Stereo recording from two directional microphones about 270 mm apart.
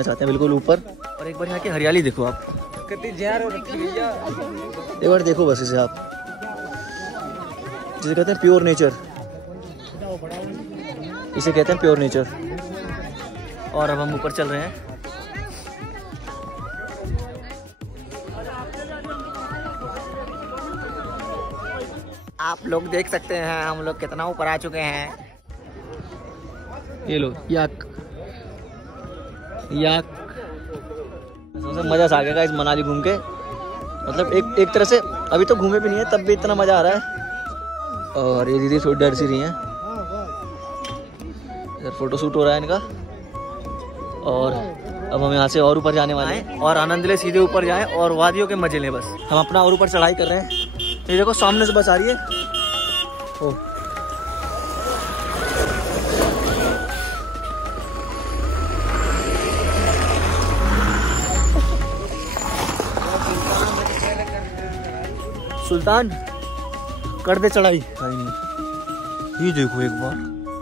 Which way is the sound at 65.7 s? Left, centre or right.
Centre.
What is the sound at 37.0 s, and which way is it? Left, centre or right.
Music, centre.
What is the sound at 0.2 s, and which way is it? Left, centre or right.
Speech, right.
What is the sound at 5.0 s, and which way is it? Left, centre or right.
Speech, centre.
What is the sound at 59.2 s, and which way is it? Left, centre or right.
Music, left.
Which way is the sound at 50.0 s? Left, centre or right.
Centre.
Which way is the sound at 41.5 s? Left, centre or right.
Centre.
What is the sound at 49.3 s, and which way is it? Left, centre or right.
Speech, centre.